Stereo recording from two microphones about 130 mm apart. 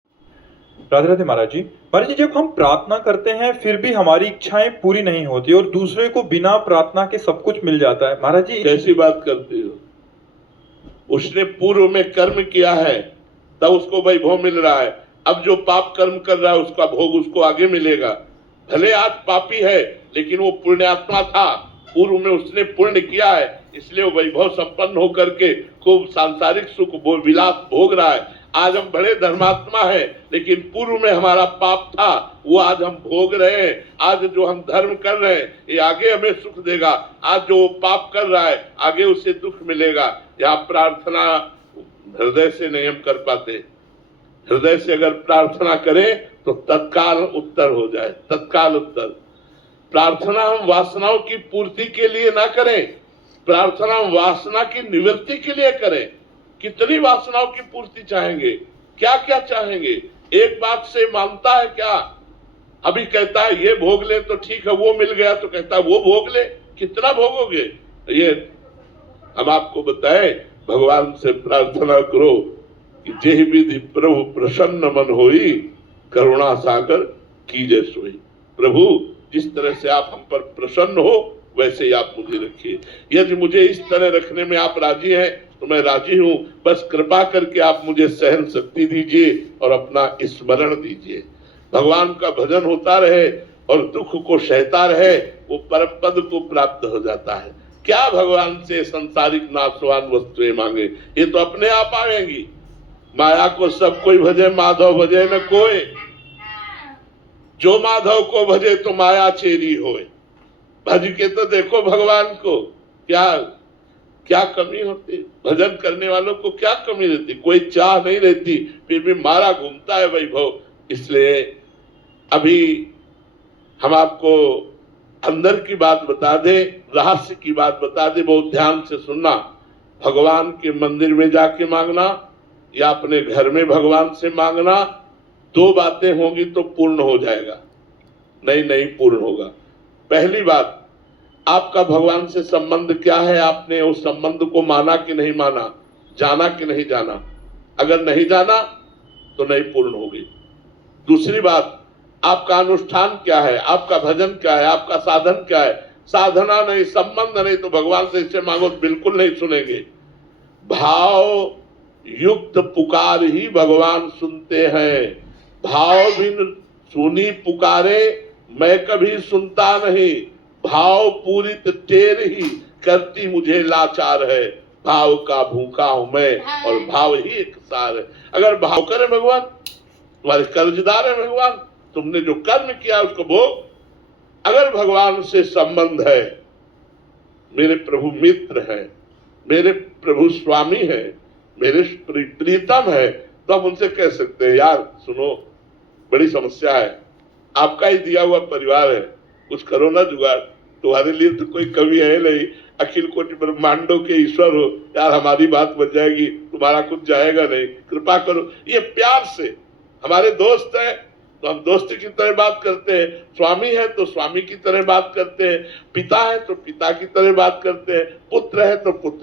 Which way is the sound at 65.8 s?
35° right (ahead or behind).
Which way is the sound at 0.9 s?
35° right (ahead or behind).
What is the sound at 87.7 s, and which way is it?
A man's voice, 40° right (ahead or behind).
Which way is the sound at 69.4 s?
35° right (ahead or behind).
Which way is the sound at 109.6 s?
40° right (ahead or behind).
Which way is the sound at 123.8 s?
35° right (ahead or behind).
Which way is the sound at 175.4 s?
35° right (ahead or behind).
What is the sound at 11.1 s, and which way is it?
Speech, 35° right (ahead or behind).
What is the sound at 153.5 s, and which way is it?
A man's voice, 35° right (ahead or behind).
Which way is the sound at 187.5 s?
35° right (ahead or behind).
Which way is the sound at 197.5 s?
35° right (ahead or behind).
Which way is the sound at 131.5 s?
40° right (ahead or behind).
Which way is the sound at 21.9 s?
40° right (ahead or behind).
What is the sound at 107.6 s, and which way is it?
A man's voice, 35° right (ahead or behind).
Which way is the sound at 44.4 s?
40° right (ahead or behind).